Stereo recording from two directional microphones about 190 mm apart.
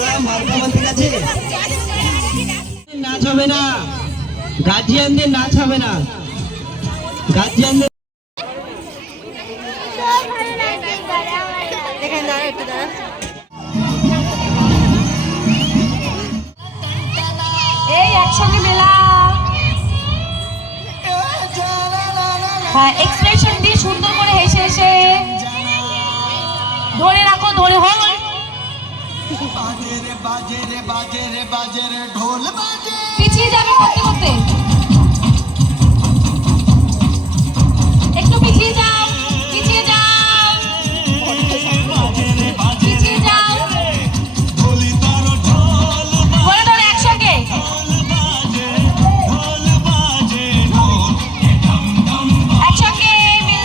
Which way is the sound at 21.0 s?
35° right (ahead or behind).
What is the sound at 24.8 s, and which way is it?
Music, 15° right (ahead or behind).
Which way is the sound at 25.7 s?
35° right (ahead or behind).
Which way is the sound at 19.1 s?
15° right (ahead or behind).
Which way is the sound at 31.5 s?
30° right (ahead or behind).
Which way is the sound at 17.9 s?
35° right (ahead or behind).